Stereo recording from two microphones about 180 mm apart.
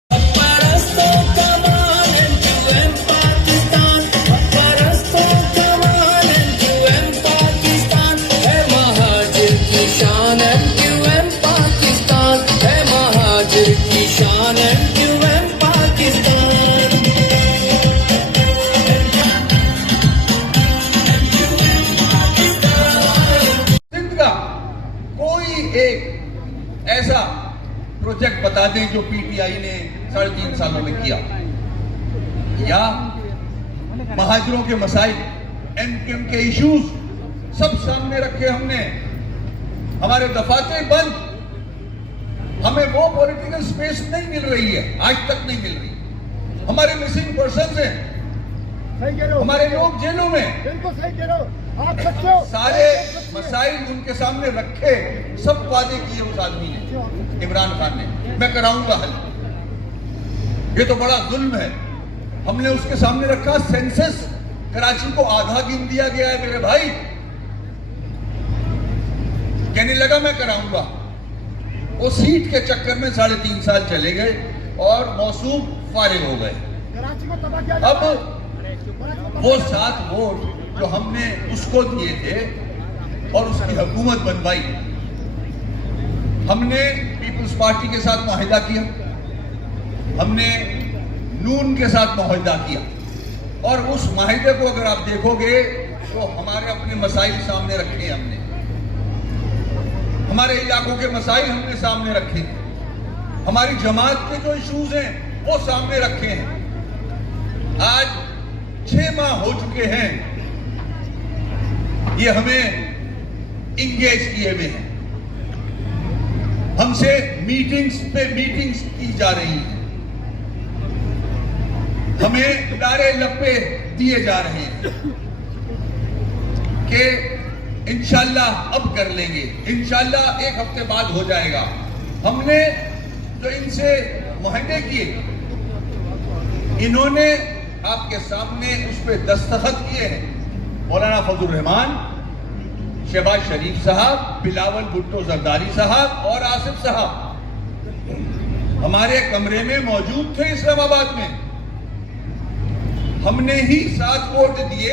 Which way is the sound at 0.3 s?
35° right (ahead or behind).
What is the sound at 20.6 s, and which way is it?
Music, 35° right (ahead or behind).